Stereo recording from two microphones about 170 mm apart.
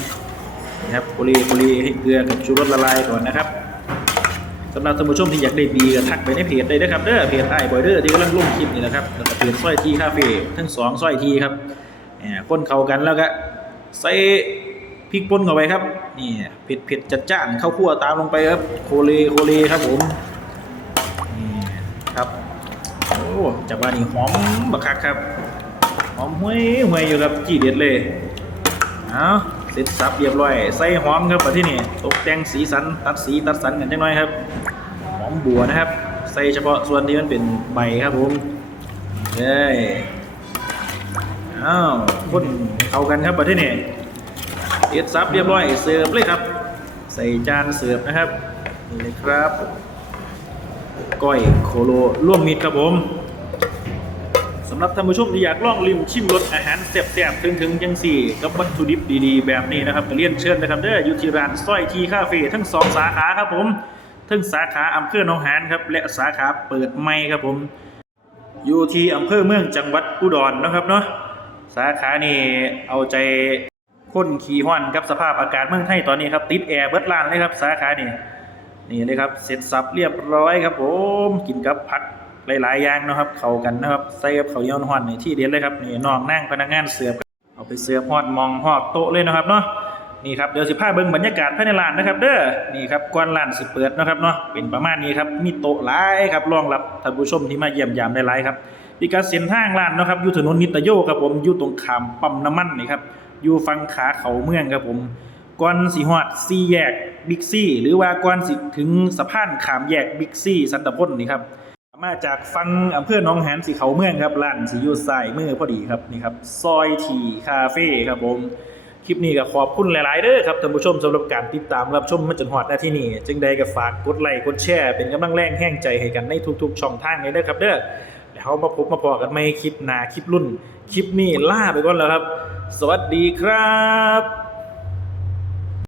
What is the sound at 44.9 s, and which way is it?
Speech, 5° right (ahead or behind).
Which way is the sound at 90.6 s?
10° right (ahead or behind).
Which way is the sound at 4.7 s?
5° right (ahead or behind).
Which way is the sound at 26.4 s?
5° right (ahead or behind).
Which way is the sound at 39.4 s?
5° right (ahead or behind).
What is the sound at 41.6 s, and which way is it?
Speech, 5° right (ahead or behind).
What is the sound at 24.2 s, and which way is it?
Speech, centre (ahead or behind).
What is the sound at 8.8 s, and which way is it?
Speech, 5° right (ahead or behind).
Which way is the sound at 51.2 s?
5° right (ahead or behind).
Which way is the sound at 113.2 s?
15° right (ahead or behind).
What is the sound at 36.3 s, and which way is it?
Speech, 5° right (ahead or behind).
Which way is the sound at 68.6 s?
15° right (ahead or behind).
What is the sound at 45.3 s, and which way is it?
Speech, 5° right (ahead or behind).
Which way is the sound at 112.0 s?
20° right (ahead or behind).